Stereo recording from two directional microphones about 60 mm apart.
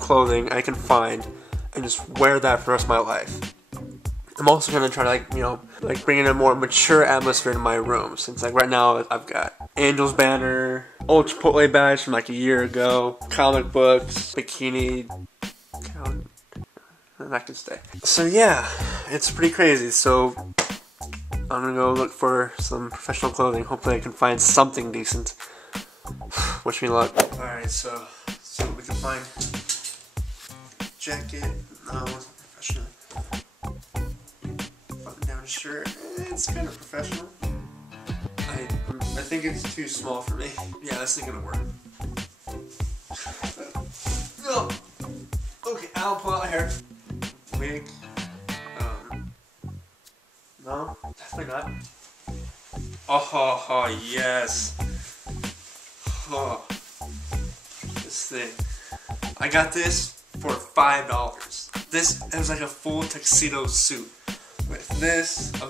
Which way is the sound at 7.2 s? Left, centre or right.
Right.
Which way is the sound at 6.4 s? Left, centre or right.
Right.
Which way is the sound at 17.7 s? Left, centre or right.
Right.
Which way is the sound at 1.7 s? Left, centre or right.
Right.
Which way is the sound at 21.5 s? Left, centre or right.
Centre.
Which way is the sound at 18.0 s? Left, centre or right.
Centre.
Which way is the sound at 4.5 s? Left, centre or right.
Right.